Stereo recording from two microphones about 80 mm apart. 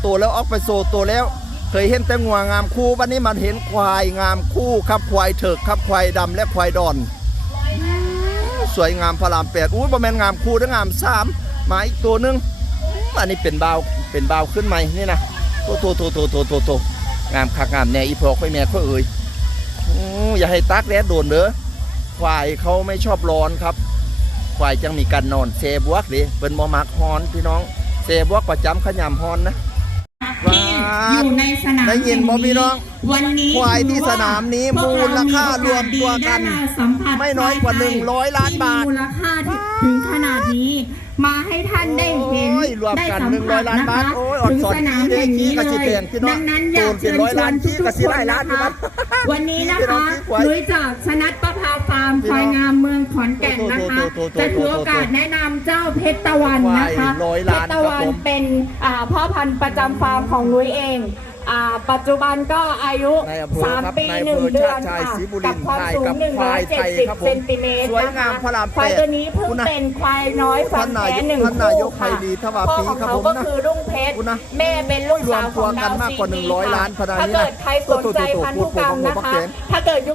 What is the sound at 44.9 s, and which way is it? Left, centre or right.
A woman's voice, left.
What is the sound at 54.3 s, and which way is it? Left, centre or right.
Speech, left.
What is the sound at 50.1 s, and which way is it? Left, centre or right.
A woman's voice, left.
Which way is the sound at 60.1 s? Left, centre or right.
Centre.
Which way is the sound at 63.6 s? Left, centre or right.
Left.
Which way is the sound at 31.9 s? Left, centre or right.
Centre.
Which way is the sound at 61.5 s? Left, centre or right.
Left.